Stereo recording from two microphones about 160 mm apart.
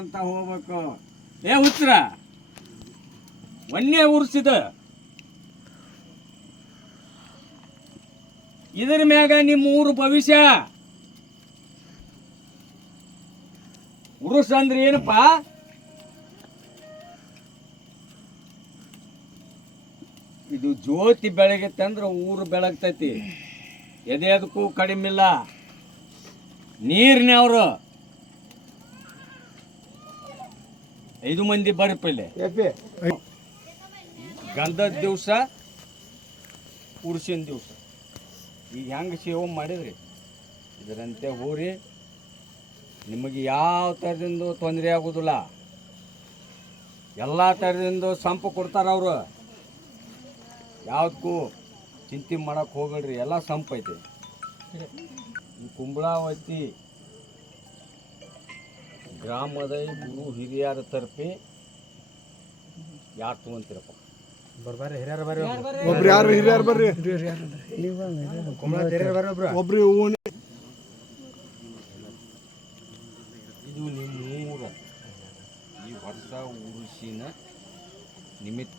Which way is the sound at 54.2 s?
90° left.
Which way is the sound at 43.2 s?
10° right (ahead or behind).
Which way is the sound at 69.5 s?
25° left (ahead or behind).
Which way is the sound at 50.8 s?
15° right (ahead or behind).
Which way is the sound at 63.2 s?
10° right (ahead or behind).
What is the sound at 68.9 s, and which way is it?
Speech, 10° right (ahead or behind).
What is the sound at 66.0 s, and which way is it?
A man's voice, 15° left (ahead or behind).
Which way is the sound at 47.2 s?
15° right (ahead or behind).